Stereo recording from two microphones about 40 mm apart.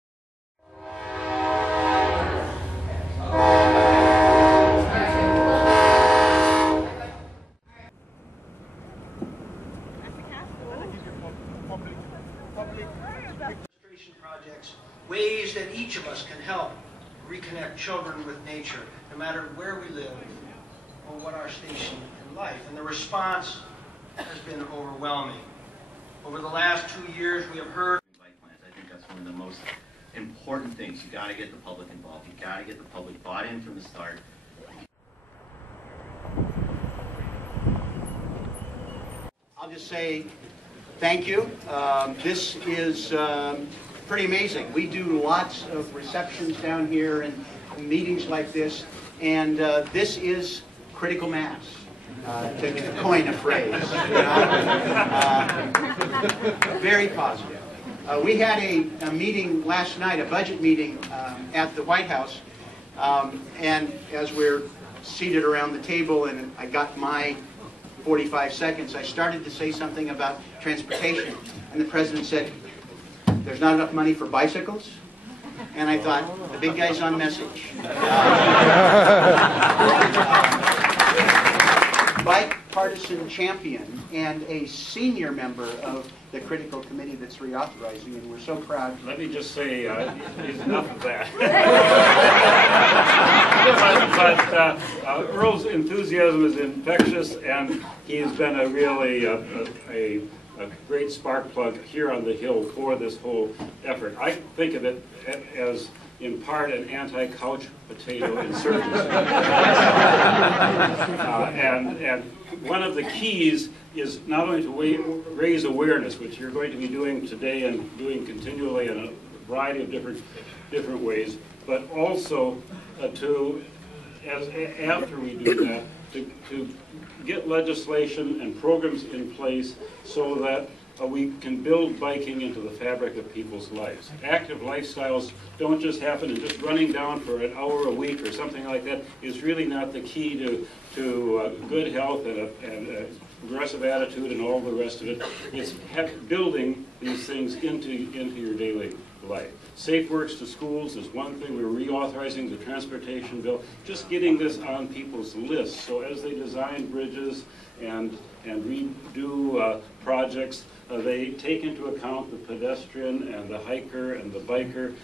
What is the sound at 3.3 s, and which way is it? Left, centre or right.
Train, centre.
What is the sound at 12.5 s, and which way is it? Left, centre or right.
Vehicle, left.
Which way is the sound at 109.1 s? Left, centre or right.
Right.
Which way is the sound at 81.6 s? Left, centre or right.
Right.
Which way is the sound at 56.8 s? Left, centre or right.
Centre.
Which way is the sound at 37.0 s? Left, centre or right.
Left.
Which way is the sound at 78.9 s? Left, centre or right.
Centre.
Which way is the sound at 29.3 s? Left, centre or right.
Centre.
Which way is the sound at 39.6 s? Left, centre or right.
Centre.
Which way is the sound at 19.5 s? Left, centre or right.
Left.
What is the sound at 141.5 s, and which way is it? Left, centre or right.
A man's voice, centre.